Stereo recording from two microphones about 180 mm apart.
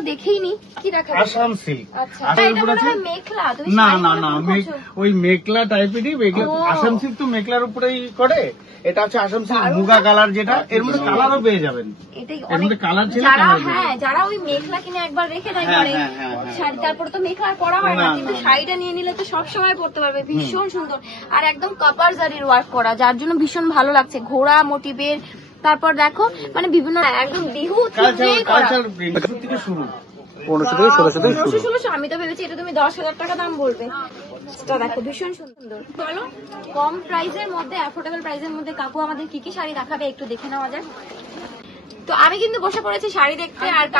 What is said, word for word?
দেখিনি কি দেখা আসাম সিল্ক। আচ্ছা এটা মনে হয় মেখলা। তুমি না না না ওই মেখলা টাইপেরই। আসাম সিল্ক তো মেখলার উপরেই করে, এটা হচ্ছে আসাম সিল্ক মুগা কালার, যেটা এর মধ্যে কালারও পেয়ে যাবেন। এর মধ্যে কালার ছিল যারা হ্যাঁ যারা ওই মেখলা কিনে একবার রেখে দেয় পরে শাড়ি, তারপর তো মেখলা পরা হয় না, কিন্তু শাড়িটা নিয়ে নিলে তো সব সময় পরতে পারবে। ভীষণ সুন্দর আর একদম কপার জারির ওয়ার্ক করা, যার জন্য ভীষণ ভালো লাগছে। ঘোড়া মোটিভের, তারপর দেখো মানে বিভিন্ন একদম বিহু থেকে শুরু পনেরোশো থেকে ষোলোশো থেকে ষোলোশো। আমি তো ভেবেছি এটা তুমি দশ হাজার টাকা দাম বলবে। দেখো ভীষণ সুন্দর। বলো কম প্রাইসের মধ্যে অ্যাফোর্ডেবল প্রাইসের মধ্যে কাকু আমাদের কি কি শাড়ি দেখাবে একটু দেখে নেওয়া যায়। তো আমি কিন্তু বসে পড়েছি শাড়ি দেখতে আর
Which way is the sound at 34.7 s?
Centre (ahead or behind).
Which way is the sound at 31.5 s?
Centre (ahead or behind).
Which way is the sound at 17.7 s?
Centre (ahead or behind).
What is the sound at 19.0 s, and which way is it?
A woman's voice, 50° left (ahead or behind).